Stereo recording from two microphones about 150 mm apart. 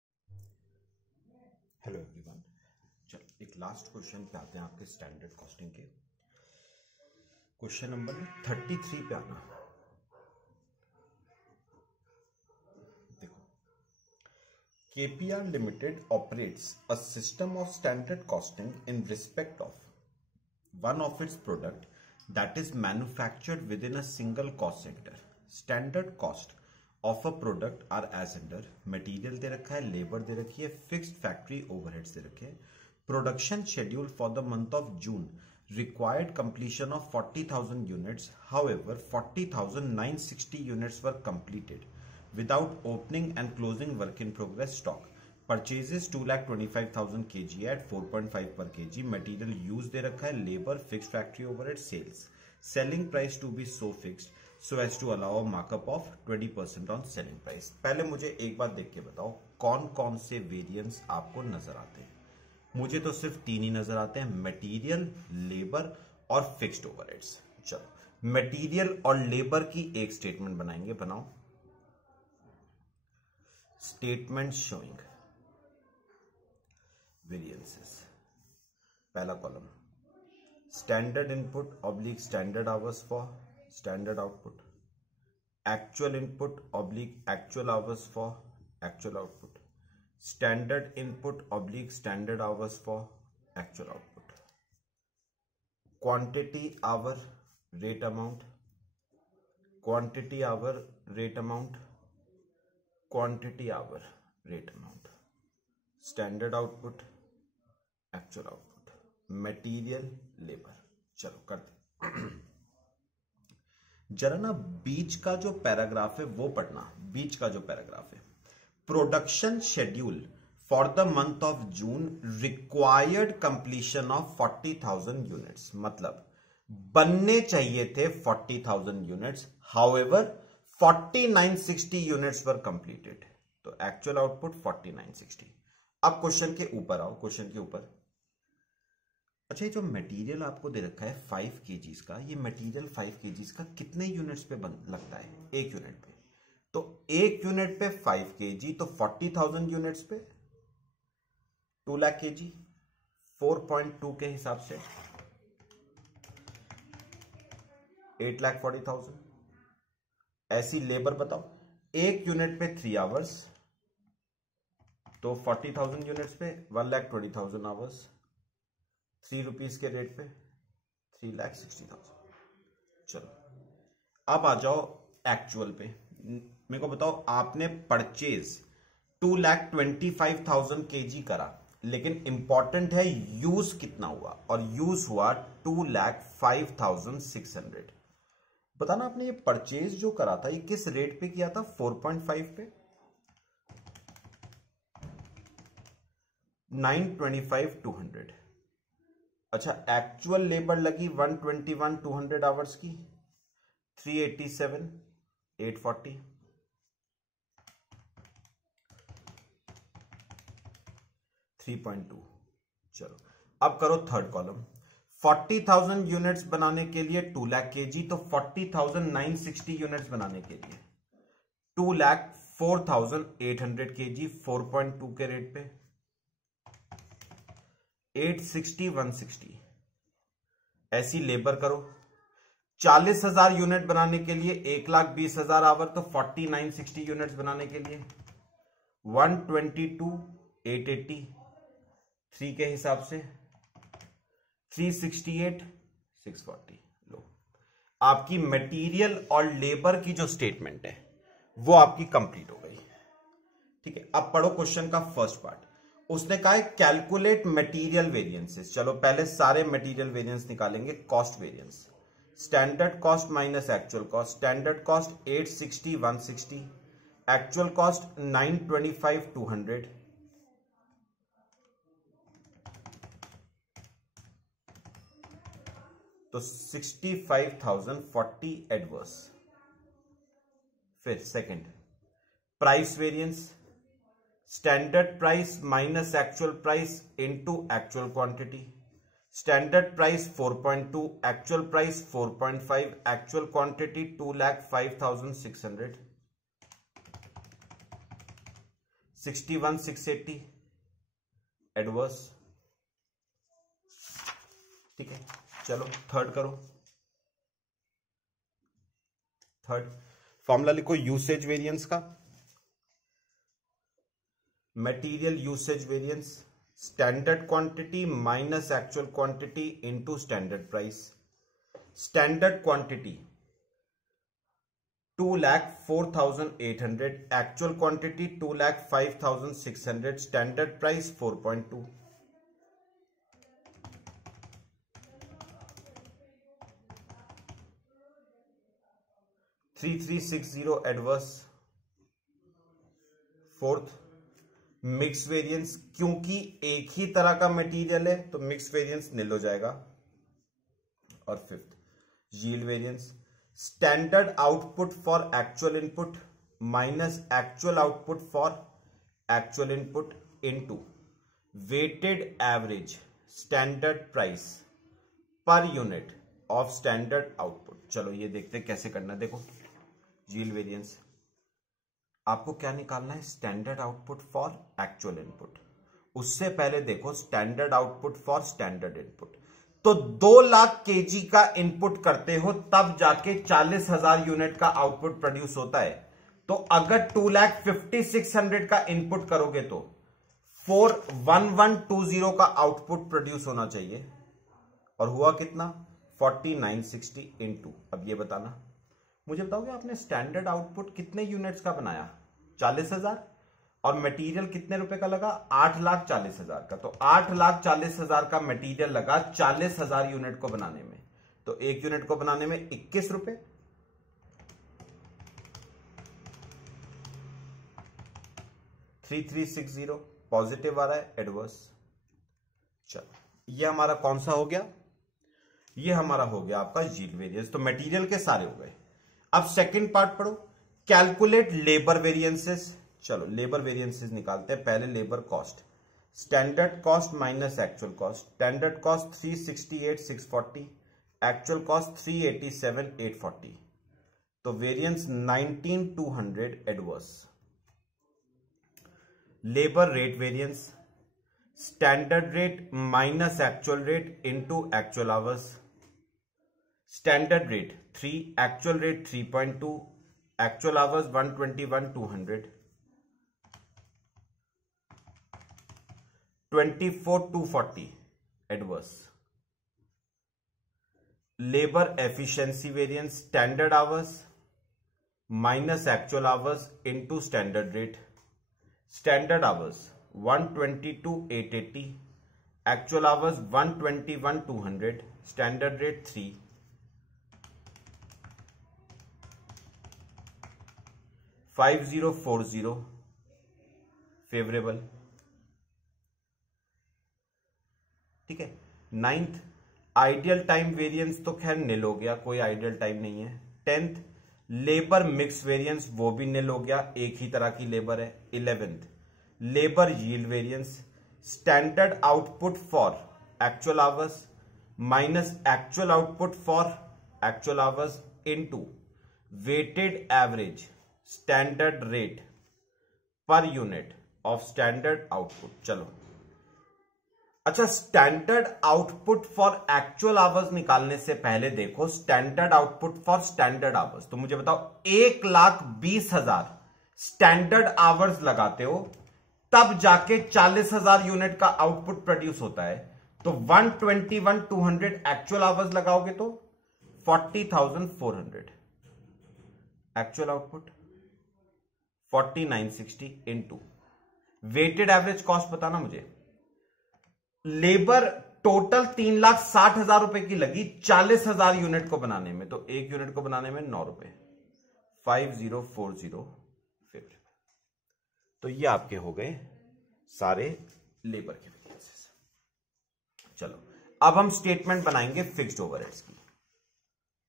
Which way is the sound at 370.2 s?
20° right (ahead or behind).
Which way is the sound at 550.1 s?
10° right (ahead or behind).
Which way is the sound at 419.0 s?
20° right (ahead or behind).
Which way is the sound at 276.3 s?
20° right (ahead or behind).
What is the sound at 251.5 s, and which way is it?
A man's voice, 30° left (ahead or behind).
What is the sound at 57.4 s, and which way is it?
A man's voice, 25° right (ahead or behind).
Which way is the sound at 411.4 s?
20° right (ahead or behind).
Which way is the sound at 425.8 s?
15° right (ahead or behind).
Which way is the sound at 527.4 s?
15° right (ahead or behind).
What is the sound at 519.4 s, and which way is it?
Speech, 15° right (ahead or behind).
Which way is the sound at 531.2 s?
15° right (ahead or behind).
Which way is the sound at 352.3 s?
25° right (ahead or behind).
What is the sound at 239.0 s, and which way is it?
A man's voice, 15° right (ahead or behind).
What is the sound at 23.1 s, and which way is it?
Speech, 45° right (ahead or behind).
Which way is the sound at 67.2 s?
30° right (ahead or behind).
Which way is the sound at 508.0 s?
20° right (ahead or behind).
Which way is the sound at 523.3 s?
15° right (ahead or behind).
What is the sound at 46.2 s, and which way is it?
A man's voice, 40° right (ahead or behind).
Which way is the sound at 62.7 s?
40° right (ahead or behind).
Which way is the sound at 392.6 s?
25° right (ahead or behind).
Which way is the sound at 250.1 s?
5° left (ahead or behind).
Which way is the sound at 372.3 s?
15° right (ahead or behind).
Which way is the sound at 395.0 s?
25° right (ahead or behind).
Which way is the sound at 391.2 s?
15° right (ahead or behind).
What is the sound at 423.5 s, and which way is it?
A man's voice, 25° right (ahead or behind).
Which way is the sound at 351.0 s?
25° right (ahead or behind).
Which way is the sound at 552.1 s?
10° right (ahead or behind).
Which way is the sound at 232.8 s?
20° right (ahead or behind).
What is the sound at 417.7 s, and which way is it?
Music, 25° left (ahead or behind).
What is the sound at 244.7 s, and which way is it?
A man's voice, 10° right (ahead or behind).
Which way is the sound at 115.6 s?
35° right (ahead or behind).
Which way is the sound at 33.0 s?
40° right (ahead or behind).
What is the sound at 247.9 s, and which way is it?
A man's voice, 20° right (ahead or behind).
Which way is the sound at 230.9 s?
20° right (ahead or behind).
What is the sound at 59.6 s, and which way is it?
A man's voice, 40° right (ahead or behind).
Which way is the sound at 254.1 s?
35° right (ahead or behind).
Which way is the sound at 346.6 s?
25° right (ahead or behind).